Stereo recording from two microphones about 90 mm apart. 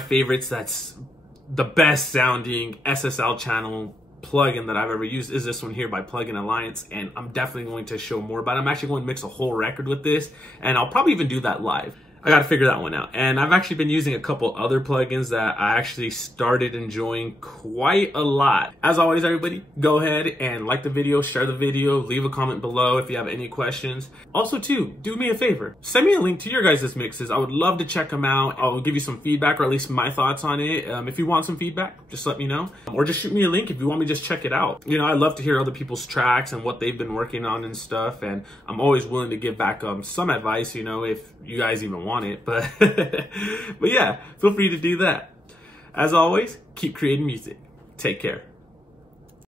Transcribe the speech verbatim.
favorites that's the best sounding S S L channel plugin that I've ever used is this one here by Plugin Alliance, and I'm definitely going to show more about it. I'm actually going to mix a whole record with this, and I'll probably even do that live. I got to figure that one out. And I've actually been using a couple other plugins that I actually started enjoying quite a lot. As always, everybody, go ahead and like the video, share the video, leave a comment below if you have any questions. Also, too, do me a favor. Send me a link to your guys' mixes. I would love to check them out. I'll give you some feedback, or at least my thoughts on it. Um, if you want some feedback, just let me know. Or just shoot me a link if you want me to just check it out. You know, I love to hear other people's tracks and what they've been working on and stuff. And I'm always willing to give back um, some advice, you know, if you guys even want it, but but yeah, feel free to do that. As always, keep creating music. Take care.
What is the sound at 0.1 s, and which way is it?
Speech, 5° left (ahead or behind).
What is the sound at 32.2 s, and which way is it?
Speech, 10° left (ahead or behind).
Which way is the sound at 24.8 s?
5° left (ahead or behind).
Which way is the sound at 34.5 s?
5° left (ahead or behind).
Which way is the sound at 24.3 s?
20° left (ahead or behind).